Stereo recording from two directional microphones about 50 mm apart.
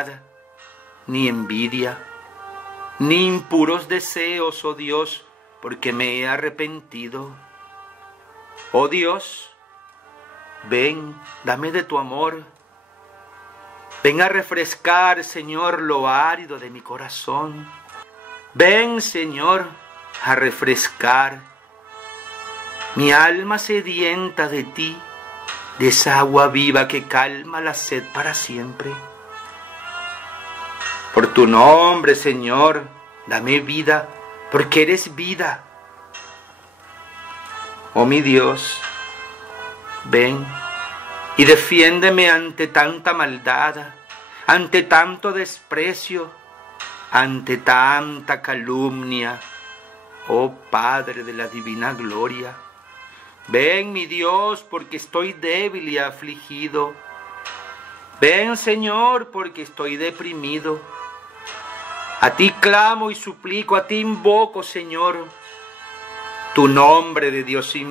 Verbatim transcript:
ni envidia, ni impuros deseos, oh Dios, porque me he arrepentido. Oh Dios, ven, dame de tu amor. Ven a refrescar, Señor, lo árido de mi corazón. Ven, Señor, a refrescar mi alma sedienta de ti, de esa agua viva que calma la sed para siempre. Por tu nombre, Señor, dame vida, porque eres vida. Oh mi Dios, ven y defiéndeme ante tanta maldad, ante tanto desprecio, ante tanta calumnia. Oh Padre de la divina gloria, ven mi Dios, porque estoy débil y afligido. Ven, Señor, porque estoy deprimido. A ti clamo y suplico, a ti invoco, Señor, tu nombre de Dios inmortal.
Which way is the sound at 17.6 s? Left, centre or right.
Right.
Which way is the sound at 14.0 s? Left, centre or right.
Left.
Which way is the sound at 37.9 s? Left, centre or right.
Left.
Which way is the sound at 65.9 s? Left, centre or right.
Right.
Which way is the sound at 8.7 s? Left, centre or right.
Left.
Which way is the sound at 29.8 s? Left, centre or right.
Right.